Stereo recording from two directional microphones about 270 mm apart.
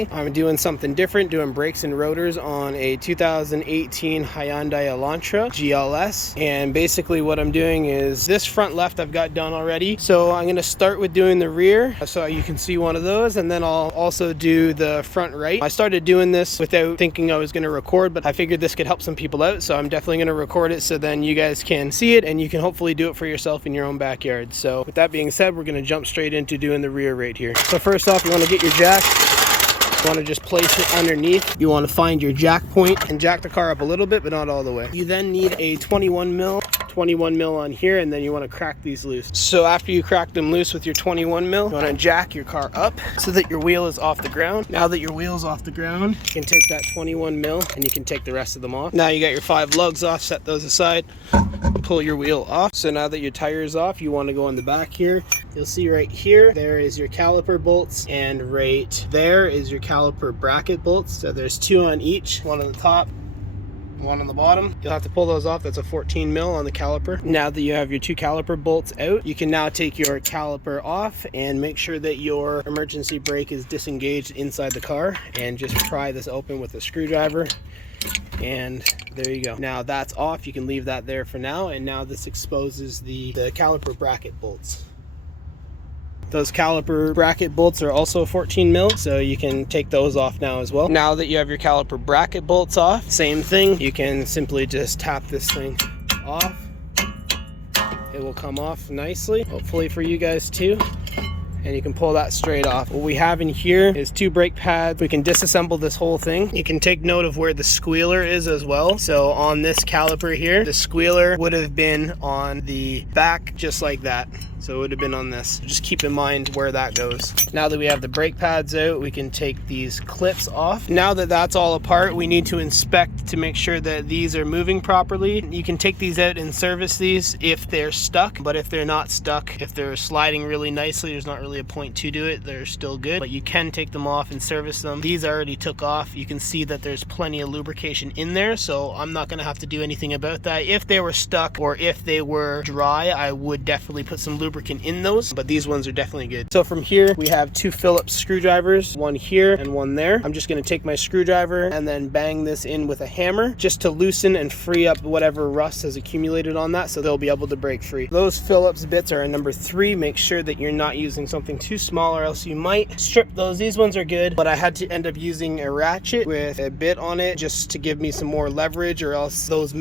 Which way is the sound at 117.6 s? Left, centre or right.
Centre.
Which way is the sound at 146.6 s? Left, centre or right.
Centre.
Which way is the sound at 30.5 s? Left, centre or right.
Centre.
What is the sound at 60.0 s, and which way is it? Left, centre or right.
Speech, right.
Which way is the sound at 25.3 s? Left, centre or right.
Centre.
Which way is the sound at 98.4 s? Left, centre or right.
Centre.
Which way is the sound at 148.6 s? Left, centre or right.
Centre.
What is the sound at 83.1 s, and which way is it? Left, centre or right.
Speech, right.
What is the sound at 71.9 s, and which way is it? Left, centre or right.
Speech, centre.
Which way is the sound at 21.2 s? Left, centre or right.
Centre.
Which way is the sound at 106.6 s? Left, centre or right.
Centre.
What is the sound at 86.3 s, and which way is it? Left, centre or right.
Speech, centre.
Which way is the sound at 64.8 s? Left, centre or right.
Centre.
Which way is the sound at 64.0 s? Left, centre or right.
Right.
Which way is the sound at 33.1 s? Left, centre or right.
Centre.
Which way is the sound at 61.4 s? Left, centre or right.
Right.